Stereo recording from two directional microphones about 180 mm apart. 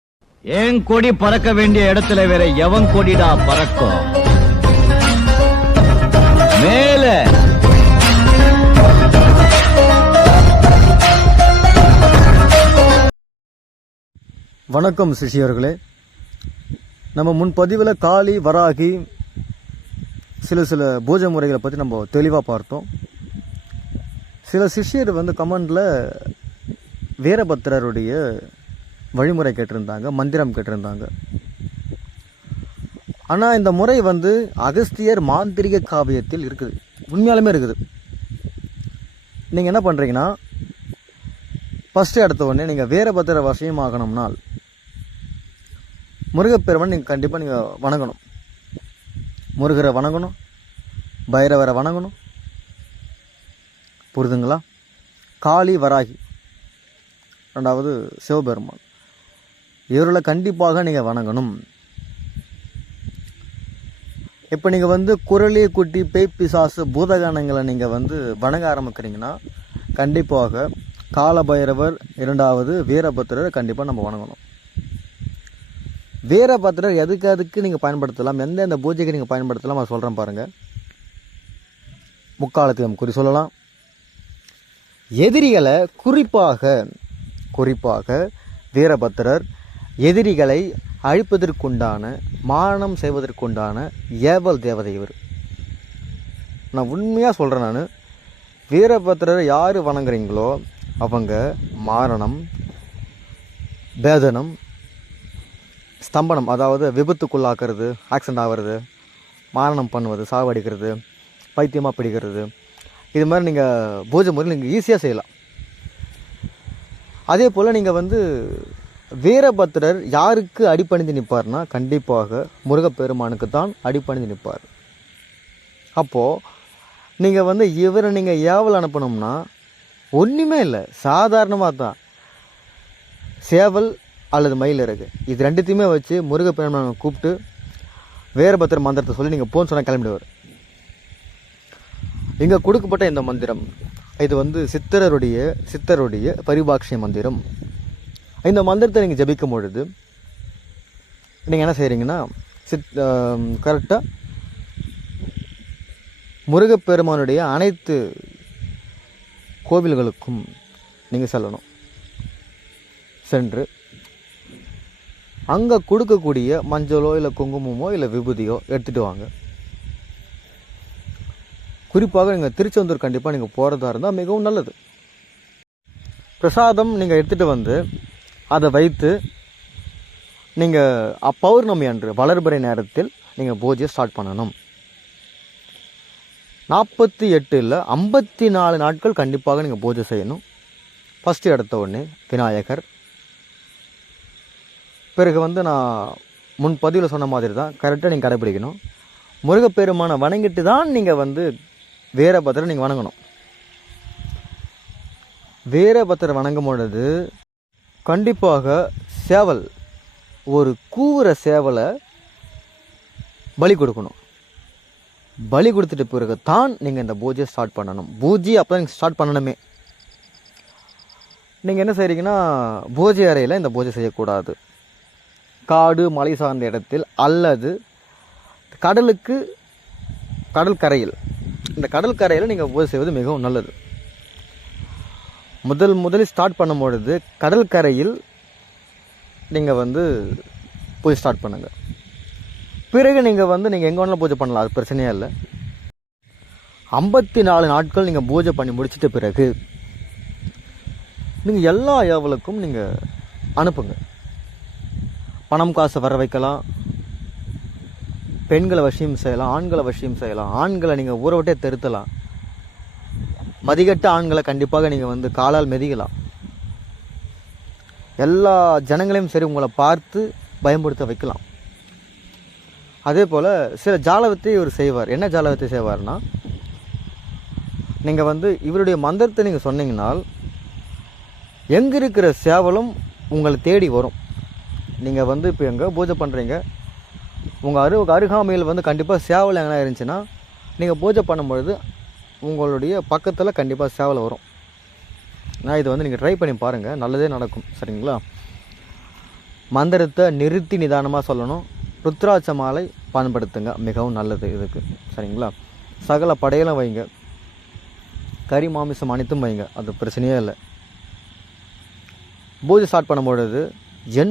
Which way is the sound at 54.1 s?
20° right (ahead or behind).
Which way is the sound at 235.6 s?
5° right (ahead or behind).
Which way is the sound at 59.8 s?
20° right (ahead or behind).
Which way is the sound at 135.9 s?
25° left (ahead or behind).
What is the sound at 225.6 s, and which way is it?
A man's voice, 5° left (ahead or behind).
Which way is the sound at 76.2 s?
20° right (ahead or behind).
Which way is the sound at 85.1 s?
30° right (ahead or behind).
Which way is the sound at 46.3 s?
15° right (ahead or behind).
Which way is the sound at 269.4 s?
5° left (ahead or behind).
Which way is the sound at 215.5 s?
5° right (ahead or behind).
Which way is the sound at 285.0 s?
Centre (ahead or behind).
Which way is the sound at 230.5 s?
10° right (ahead or behind).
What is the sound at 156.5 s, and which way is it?
Speech, 5° left (ahead or behind).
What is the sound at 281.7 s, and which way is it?
Speech, 5° right (ahead or behind).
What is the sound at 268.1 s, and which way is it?
Speech, 10° right (ahead or behind).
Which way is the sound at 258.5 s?
10° right (ahead or behind).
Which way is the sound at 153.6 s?
25° left (ahead or behind).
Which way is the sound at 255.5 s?
Centre (ahead or behind).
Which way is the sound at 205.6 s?
5° right (ahead or behind).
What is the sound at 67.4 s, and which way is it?
A man's voice, 20° right (ahead or behind).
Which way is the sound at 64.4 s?
20° right (ahead or behind).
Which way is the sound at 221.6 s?
10° right (ahead or behind).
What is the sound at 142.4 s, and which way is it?
Speech, centre (ahead or behind).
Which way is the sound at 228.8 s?
10° right (ahead or behind).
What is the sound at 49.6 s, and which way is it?
A man's voice, 20° right (ahead or behind).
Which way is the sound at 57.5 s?
20° right (ahead or behind).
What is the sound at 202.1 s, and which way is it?
A man's voice, centre (ahead or behind).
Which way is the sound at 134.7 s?
Centre (ahead or behind).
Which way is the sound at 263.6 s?
Centre (ahead or behind).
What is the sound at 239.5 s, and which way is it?
Speech, centre (ahead or behind).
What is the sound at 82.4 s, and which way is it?
A man's voice, 20° right (ahead or behind).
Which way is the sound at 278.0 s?
Centre (ahead or behind).